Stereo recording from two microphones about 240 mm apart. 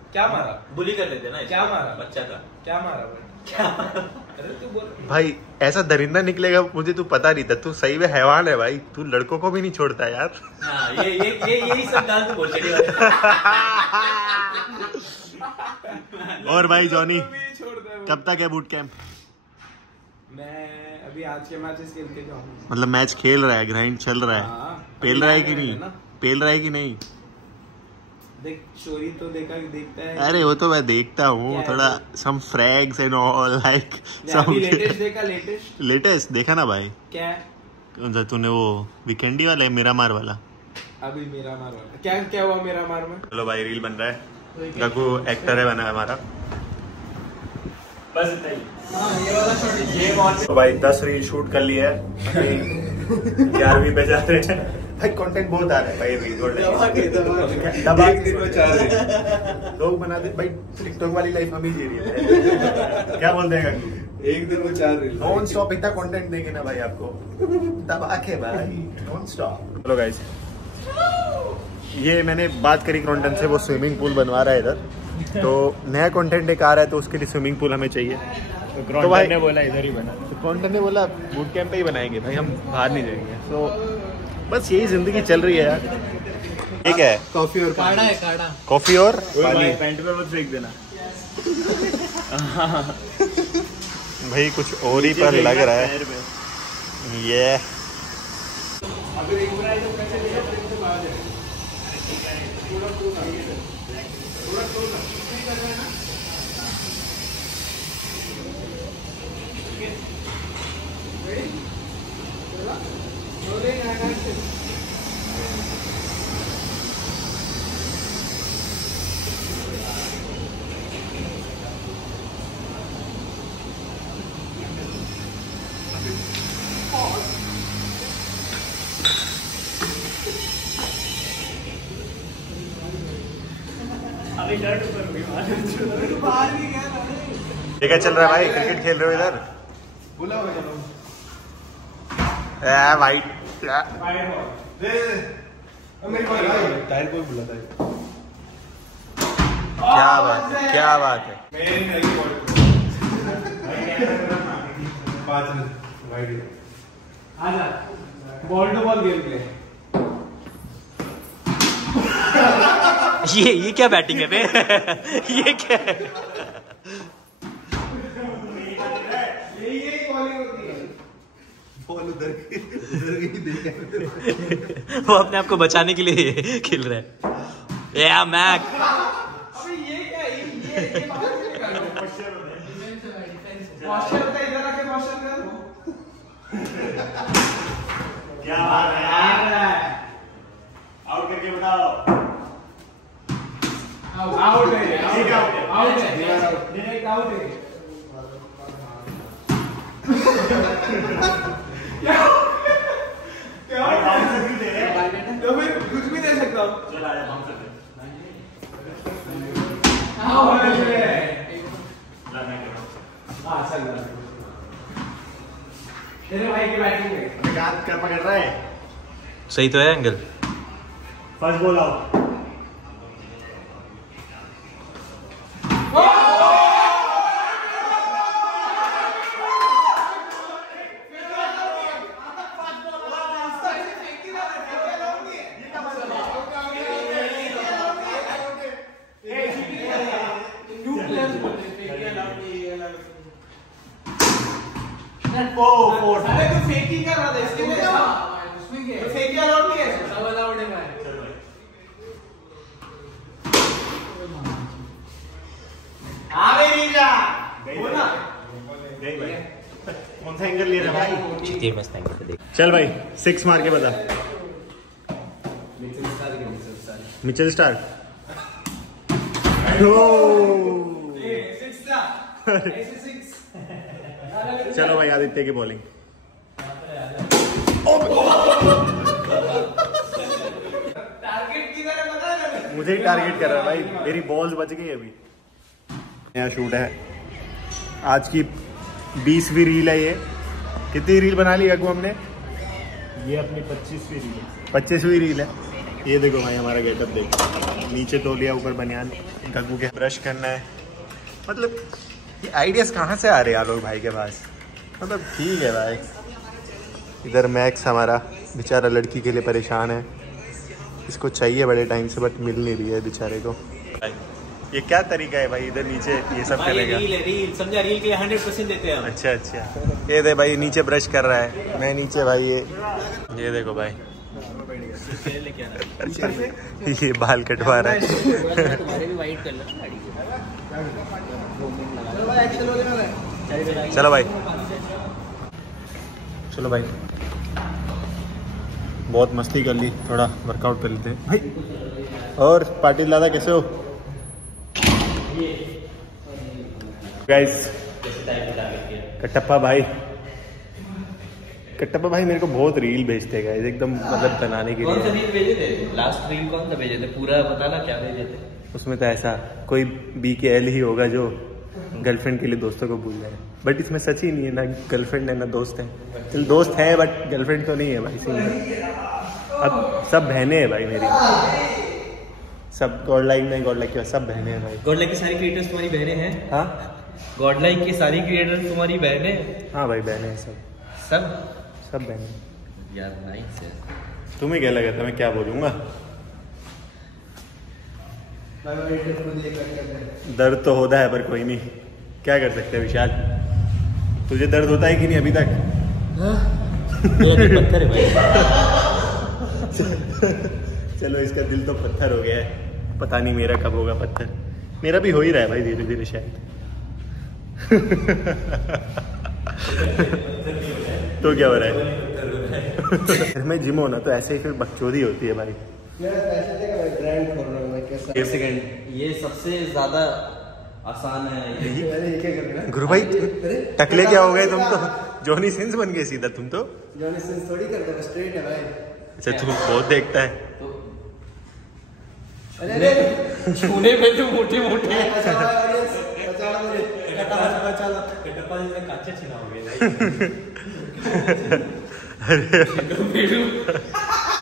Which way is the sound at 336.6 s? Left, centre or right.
Centre.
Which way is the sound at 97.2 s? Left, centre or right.
Centre.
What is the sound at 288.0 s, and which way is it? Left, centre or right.
A man's voice, centre.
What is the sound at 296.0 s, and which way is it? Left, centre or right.
Speech, centre.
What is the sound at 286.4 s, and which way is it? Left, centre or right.
A man's voice, centre.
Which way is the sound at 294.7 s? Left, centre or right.
Centre.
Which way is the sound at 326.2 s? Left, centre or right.
Centre.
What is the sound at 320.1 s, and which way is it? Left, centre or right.
A man's voice, centre.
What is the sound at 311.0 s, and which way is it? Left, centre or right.
A man's voice, centre.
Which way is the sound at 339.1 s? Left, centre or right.
Centre.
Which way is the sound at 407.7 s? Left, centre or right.
Centre.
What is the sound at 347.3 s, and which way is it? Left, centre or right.
A man's voice, centre.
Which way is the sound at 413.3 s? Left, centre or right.
Centre.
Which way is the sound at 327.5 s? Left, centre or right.
Centre.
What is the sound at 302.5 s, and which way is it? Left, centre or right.
A man's voice, centre.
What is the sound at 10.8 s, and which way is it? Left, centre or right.
Speech, centre.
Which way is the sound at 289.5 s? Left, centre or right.
Centre.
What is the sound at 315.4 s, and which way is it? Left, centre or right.
Speech, centre.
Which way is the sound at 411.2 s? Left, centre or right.
Centre.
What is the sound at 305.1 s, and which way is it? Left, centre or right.
Speech, centre.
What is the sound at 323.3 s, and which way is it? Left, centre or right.
Speech, centre.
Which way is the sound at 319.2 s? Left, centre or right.
Centre.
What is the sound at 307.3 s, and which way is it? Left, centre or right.
A man's voice, centre.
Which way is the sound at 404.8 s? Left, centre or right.
Centre.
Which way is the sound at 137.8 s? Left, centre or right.
Centre.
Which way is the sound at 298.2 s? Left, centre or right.
Centre.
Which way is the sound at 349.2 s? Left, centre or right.
Centre.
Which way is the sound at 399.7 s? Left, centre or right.
Centre.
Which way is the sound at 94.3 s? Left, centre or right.
Centre.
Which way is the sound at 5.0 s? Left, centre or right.
Centre.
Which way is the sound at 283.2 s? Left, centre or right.
Centre.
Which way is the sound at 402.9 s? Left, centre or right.
Centre.